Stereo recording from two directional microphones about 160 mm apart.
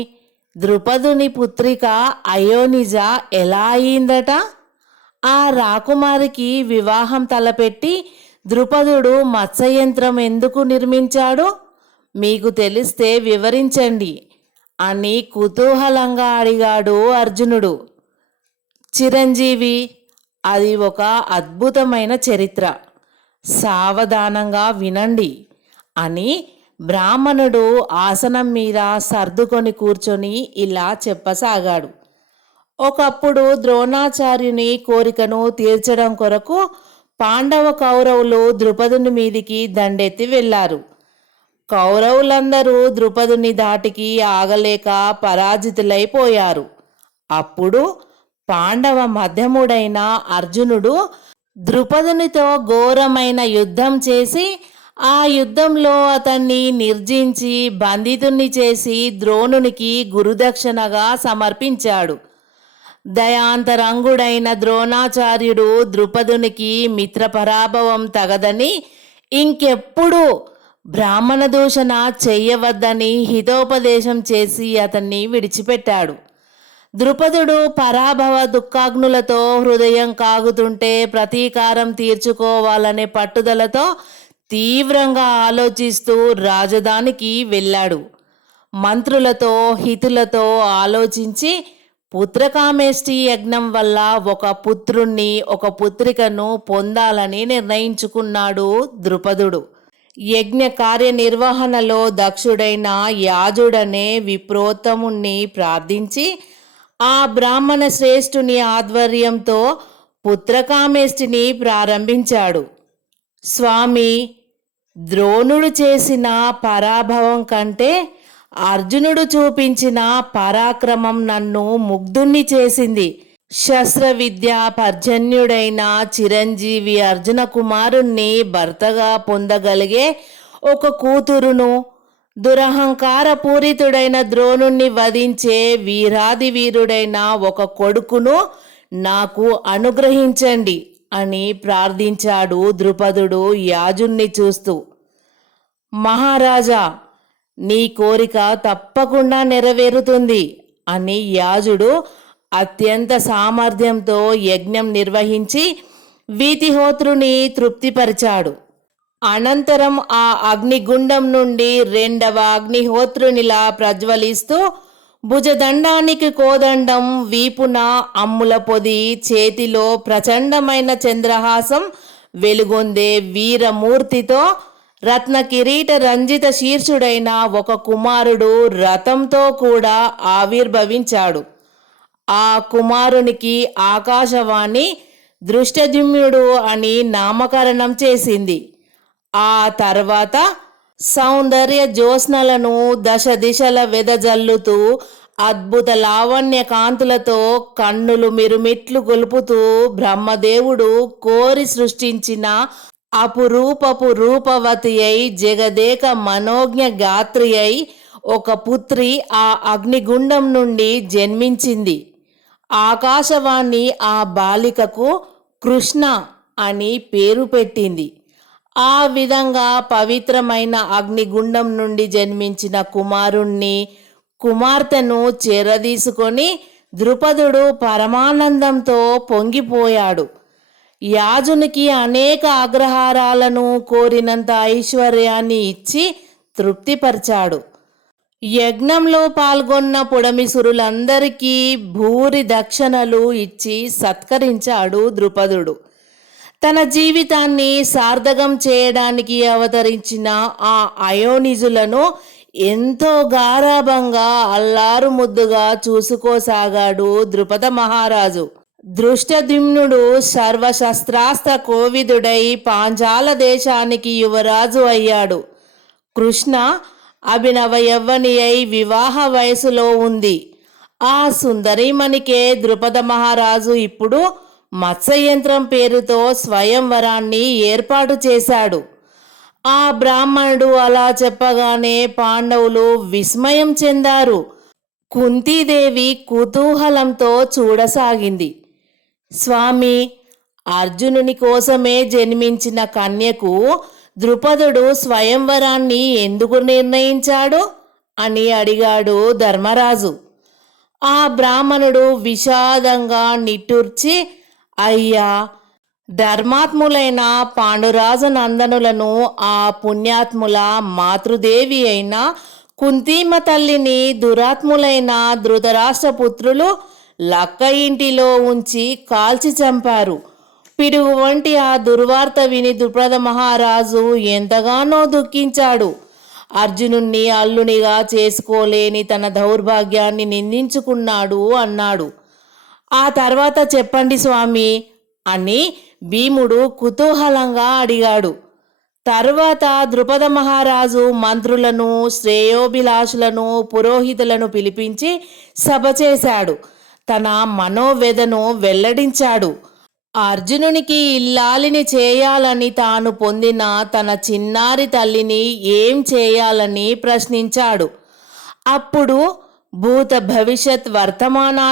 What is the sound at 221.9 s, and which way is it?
Speech, 35° right (ahead or behind).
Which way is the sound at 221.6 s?
20° right (ahead or behind).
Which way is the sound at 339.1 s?
40° right (ahead or behind).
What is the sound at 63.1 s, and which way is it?
Speech, 45° right (ahead or behind).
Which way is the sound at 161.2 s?
20° right (ahead or behind).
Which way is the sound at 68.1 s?
45° right (ahead or behind).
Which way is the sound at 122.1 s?
45° right (ahead or behind).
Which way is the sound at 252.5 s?
45° right (ahead or behind).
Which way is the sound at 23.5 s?
40° right (ahead or behind).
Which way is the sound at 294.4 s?
40° right (ahead or behind).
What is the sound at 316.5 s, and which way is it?
A woman's voice, 35° right (ahead or behind).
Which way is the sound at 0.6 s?
45° right (ahead or behind).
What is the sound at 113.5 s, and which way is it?
Speech, 45° right (ahead or behind).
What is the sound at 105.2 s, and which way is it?
Speech, 40° right (ahead or behind).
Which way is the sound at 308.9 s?
20° right (ahead or behind).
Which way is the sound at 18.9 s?
40° right (ahead or behind).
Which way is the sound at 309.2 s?
40° right (ahead or behind).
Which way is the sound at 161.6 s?
40° right (ahead or behind).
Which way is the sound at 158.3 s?
45° right (ahead or behind).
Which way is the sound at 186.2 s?
40° right (ahead or behind).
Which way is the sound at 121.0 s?
25° right (ahead or behind).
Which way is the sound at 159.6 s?
40° right (ahead or behind).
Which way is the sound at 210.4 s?
20° right (ahead or behind).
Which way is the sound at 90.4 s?
40° right (ahead or behind).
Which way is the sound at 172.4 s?
45° right (ahead or behind).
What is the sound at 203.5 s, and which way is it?
Speech, 40° right (ahead or behind).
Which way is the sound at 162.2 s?
40° right (ahead or behind).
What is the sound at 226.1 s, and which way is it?
A woman's voice, 35° right (ahead or behind).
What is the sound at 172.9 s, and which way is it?
Speech, 40° right (ahead or behind).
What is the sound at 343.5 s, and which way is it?
Speech, 40° right (ahead or behind).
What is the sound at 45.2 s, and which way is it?
A woman's voice, 40° right (ahead or behind).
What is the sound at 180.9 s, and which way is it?
Speech, 40° right (ahead or behind).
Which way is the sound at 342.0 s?
40° right (ahead or behind).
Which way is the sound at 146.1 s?
40° right (ahead or behind).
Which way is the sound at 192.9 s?
40° right (ahead or behind).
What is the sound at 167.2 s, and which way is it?
Speech, 40° right (ahead or behind).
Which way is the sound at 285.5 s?
40° right (ahead or behind).